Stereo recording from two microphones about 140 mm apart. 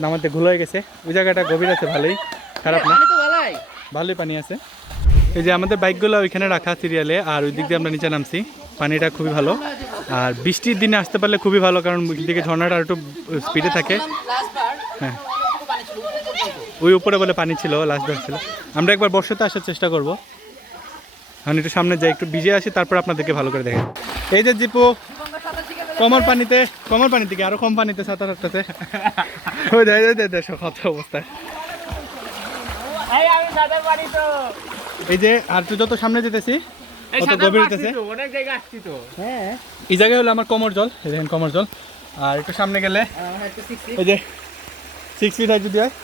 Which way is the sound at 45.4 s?
75° right (ahead or behind).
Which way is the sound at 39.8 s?
45° left (ahead or behind).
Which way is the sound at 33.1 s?
40° right (ahead or behind).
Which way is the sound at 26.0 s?
40° left (ahead or behind).